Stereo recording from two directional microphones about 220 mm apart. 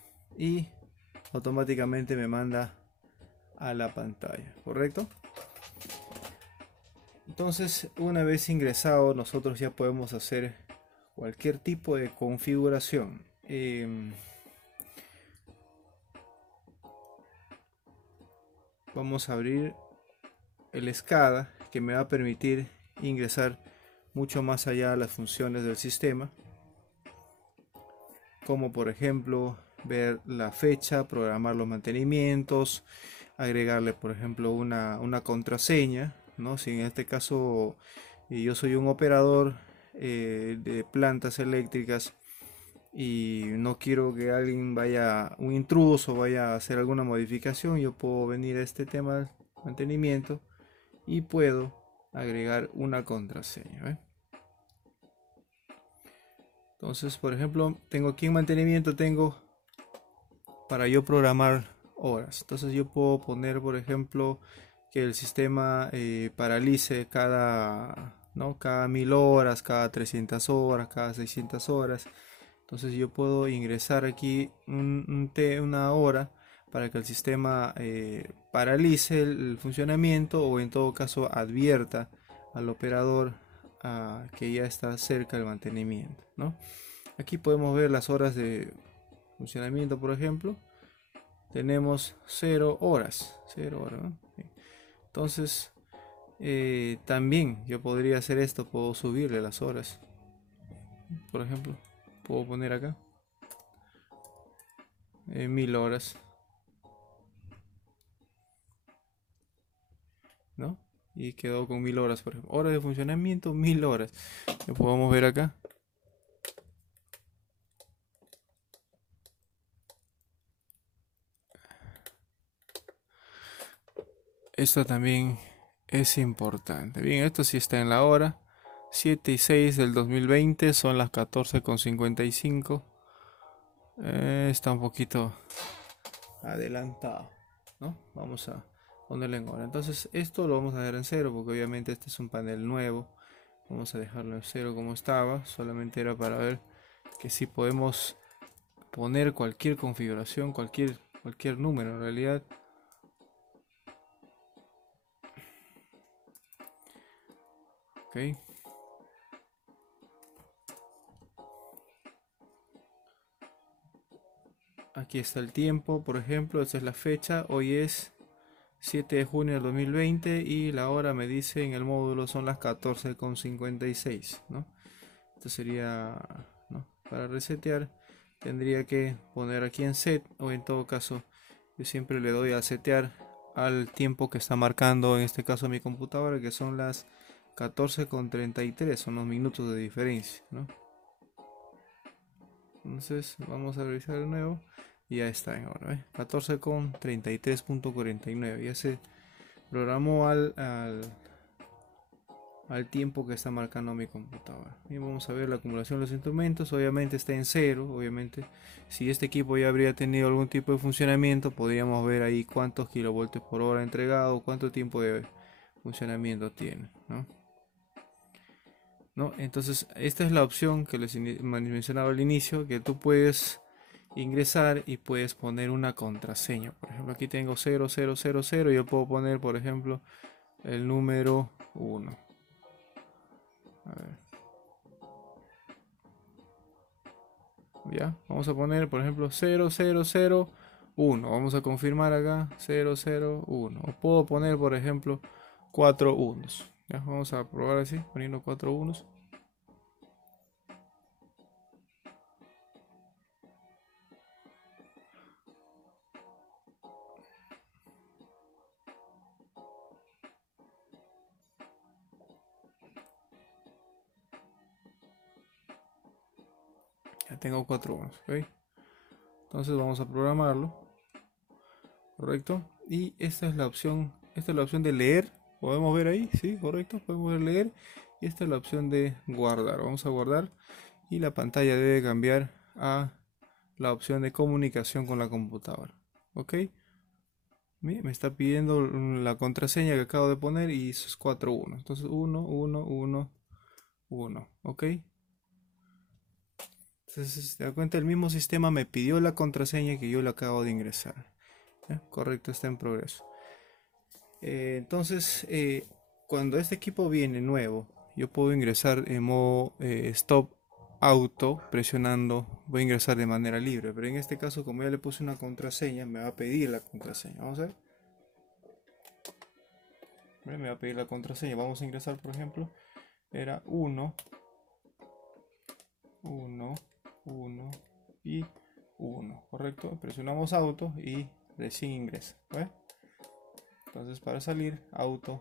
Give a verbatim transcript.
y automáticamente me manda a la pantalla, ¿correcto? Entonces, una vez ingresado, nosotros ya podemos hacer cualquier tipo de configuración. Eh, vamos a abrir el SCADA, que me va a permitir ingresar mucho más allá de las funciones del sistema, como por ejemplo ver la fecha, programar los mantenimientos, agregarle por ejemplo una, una contraseña, ¿no? Si en este caso yo soy un operador eh, de plantas eléctricas y no quiero que alguien vaya, un intruso vaya a hacer alguna modificación, yo puedo venir a este tema de mantenimiento y puedo agregar una contraseña, ¿eh? Entonces, por ejemplo, tengo aquí en mantenimiento, tengo para yo programar horas. Entonces yo puedo poner, por ejemplo, que el sistema eh, paralice cada, ¿no? cada mil horas, cada trescientas horas, cada seiscientas horas. Entonces yo puedo ingresar aquí un, un t, una hora para que el sistema eh, paralice el, el funcionamiento, o en todo caso advierta al operador a que ya está cerca el mantenimiento, ¿no? Aquí podemos ver las horas de funcionamiento. Por ejemplo, tenemos cero horas, cero horas, ¿no? Entonces eh, también yo podría hacer esto, puedo subirle las horas. Por ejemplo, puedo poner acá eh, mil horas, ¿no? Y quedó con mil horas, por ejemplo. Horas de funcionamiento, mil horas. Lo podemos ver acá. Esto también es importante. Bien, esto sí está en la hora. siete y seis del dos mil veinte, son las catorce con cincuenta y cinco. Eh, está un poquito adelantado, ¿no? Vamos a ponerle en hora. Entonces esto lo vamos a dejar en cero, porque obviamente este es un panel nuevo. Vamos a dejarlo en cero como estaba. Solamente era para ver que si podemos poner cualquier configuración, cualquier, cualquier número en realidad. Ok. Aquí está el tiempo, por ejemplo, esta es la fecha. Hoy es siete de junio del dos mil veinte y la hora me dice en el módulo son las catorce con cincuenta y seis, ¿no? Esto sería, ¿no? Para resetear tendría que poner aquí en set, o en todo caso yo siempre le doy a setear al tiempo que está marcando en este caso mi computadora, que son las catorce con treinta y tres, son los minutos de diferencia, ¿no? Entonces vamos a revisar de nuevo y ya está ahora, ¿eh? catorce con treinta y tres punto cuarenta y nueve, ya se programó al, al, al tiempo que está marcando mi computadora. Y vamos a ver la acumulación de los instrumentos, obviamente está en cero. Obviamente si este equipo ya habría tenido algún tipo de funcionamiento, podríamos ver ahí cuántos kilovoltios por hora entregado, cuánto tiempo de funcionamiento tiene, ¿no? ¿No? Entonces esta es la opción que les mencionaba al inicio, que tú puedes ingresar y puedes poner una contraseña. Por ejemplo, aquí tengo cero cero cero cero y yo puedo poner, por ejemplo, el número uno. A ver. Ya, vamos a poner, por ejemplo, cero cero cero uno. Vamos a confirmar acá cero cero uno. O puedo poner, por ejemplo, cuatro unos. Ya, vamos a probar así, poniendo cuatro unos. Ya tengo cuatro unos, ¿okay? Entonces vamos a programarlo, correcto, y esta es la opción, esta es la opción de leer. Podemos ver ahí, sí, correcto, podemos ver leer, y esta es la opción de guardar. Vamos a guardar y la pantalla debe cambiar a la opción de comunicación con la computadora, ok. Me está pidiendo la contraseña que acabo de poner y eso es cuatro uno, entonces uno uno uno uno, ok. Entonces se da cuenta, el mismo sistema me pidió la contraseña que yo le acabo de ingresar. ¿Eh? Correcto, está en progreso. Eh, entonces eh, cuando este equipo viene nuevo, yo puedo ingresar en modo eh, stop auto presionando, voy a ingresar de manera libre, pero en este caso como ya le puse una contraseña me va a pedir la contraseña. Vamos a ver, me va a pedir la contraseña. Vamos a ingresar, por ejemplo, era uno uno uno y uno, correcto. Presionamos auto y recién ingresa, ¿ve? Entonces para salir, auto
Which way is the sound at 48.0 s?
50° left (ahead or behind).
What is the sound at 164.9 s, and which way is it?
Speech, 50° left (ahead or behind).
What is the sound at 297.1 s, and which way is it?
Speech, 45° left (ahead or behind).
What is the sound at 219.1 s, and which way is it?
Speech, 45° left (ahead or behind).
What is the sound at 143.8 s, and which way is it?
Speech, 45° left (ahead or behind).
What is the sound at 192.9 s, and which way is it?
Speech, 50° left (ahead or behind).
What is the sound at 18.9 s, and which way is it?
Speech, 50° left (ahead or behind).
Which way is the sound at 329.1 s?
40° left (ahead or behind).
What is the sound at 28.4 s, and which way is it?
Speech, 45° left (ahead or behind).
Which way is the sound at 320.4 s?
40° left (ahead or behind).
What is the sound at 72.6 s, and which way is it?
Speech, 50° left (ahead or behind).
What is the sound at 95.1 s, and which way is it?
Speech, 50° left (ahead or behind).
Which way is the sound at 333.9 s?
40° left (ahead or behind).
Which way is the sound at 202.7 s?
50° left (ahead or behind).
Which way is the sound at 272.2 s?
50° left (ahead or behind).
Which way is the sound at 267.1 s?
50° left (ahead or behind).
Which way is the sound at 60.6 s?
50° left (ahead or behind).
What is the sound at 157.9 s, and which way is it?
Chicken, 50° left (ahead or behind).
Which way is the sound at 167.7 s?
50° left (ahead or behind).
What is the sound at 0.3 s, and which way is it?
Speech, 45° left (ahead or behind).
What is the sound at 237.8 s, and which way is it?
Speech, 50° left (ahead or behind).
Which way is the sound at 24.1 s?
45° left (ahead or behind).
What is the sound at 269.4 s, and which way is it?
Speech, 50° left (ahead or behind).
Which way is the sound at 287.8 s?
50° left (ahead or behind).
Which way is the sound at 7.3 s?
50° left (ahead or behind).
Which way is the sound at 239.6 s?
50° left (ahead or behind).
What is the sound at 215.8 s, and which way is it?
Speech, 50° left (ahead or behind).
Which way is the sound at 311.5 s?
40° left (ahead or behind).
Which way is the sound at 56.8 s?
50° left (ahead or behind).